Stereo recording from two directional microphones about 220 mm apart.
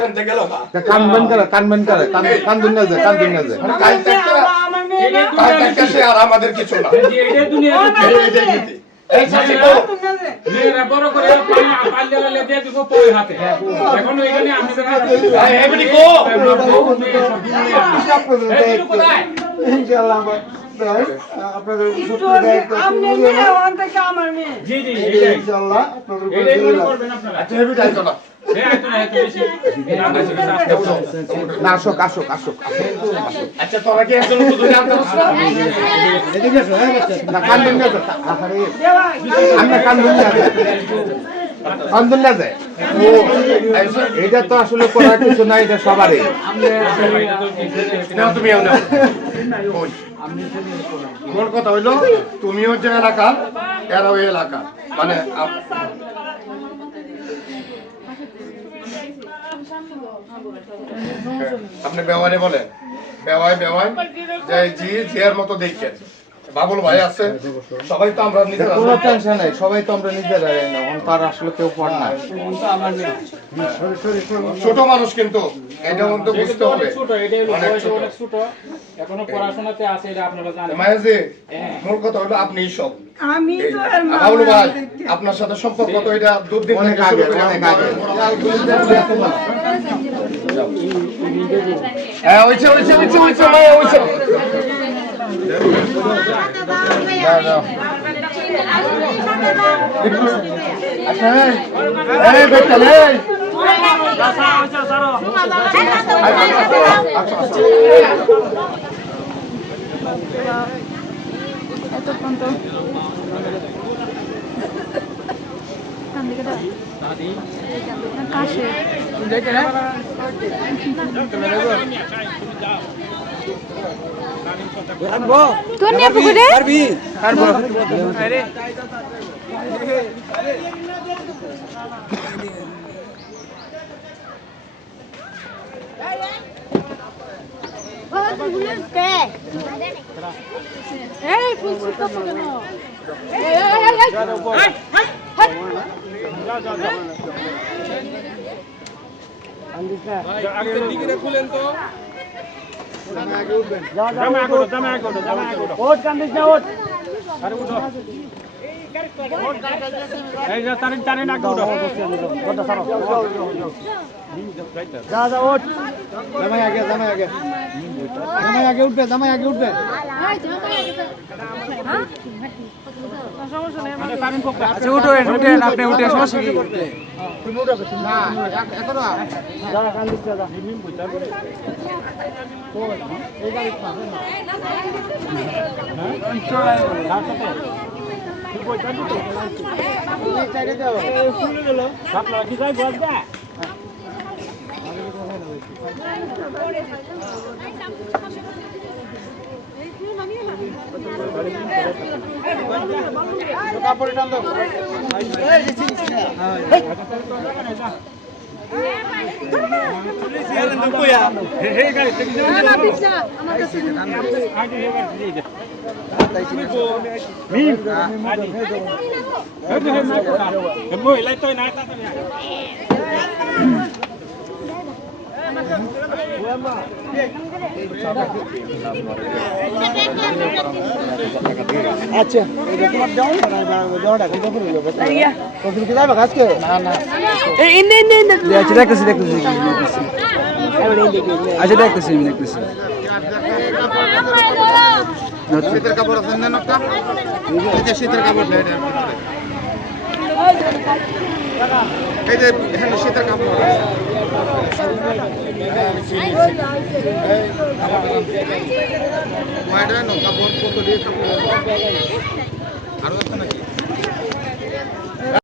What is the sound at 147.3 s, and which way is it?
Speech, 35° right (ahead or behind).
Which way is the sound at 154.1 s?
5° left (ahead or behind).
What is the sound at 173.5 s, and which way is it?
Speech, centre (ahead or behind).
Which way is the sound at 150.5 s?
10° left (ahead or behind).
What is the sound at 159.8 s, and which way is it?
Speech, 10° left (ahead or behind).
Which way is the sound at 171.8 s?
15° right (ahead or behind).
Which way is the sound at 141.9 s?
20° left (ahead or behind).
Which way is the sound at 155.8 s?
15° right (ahead or behind).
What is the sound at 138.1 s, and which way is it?
Speech, 10° left (ahead or behind).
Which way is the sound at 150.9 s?
25° left (ahead or behind).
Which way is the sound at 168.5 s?
35° left (ahead or behind).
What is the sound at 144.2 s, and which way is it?
Speech, 5° left (ahead or behind).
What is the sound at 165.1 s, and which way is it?
Speech, 10° right (ahead or behind).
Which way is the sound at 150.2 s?
25° left (ahead or behind).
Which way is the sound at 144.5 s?
55° left (ahead or behind).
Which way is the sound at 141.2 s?
Centre (ahead or behind).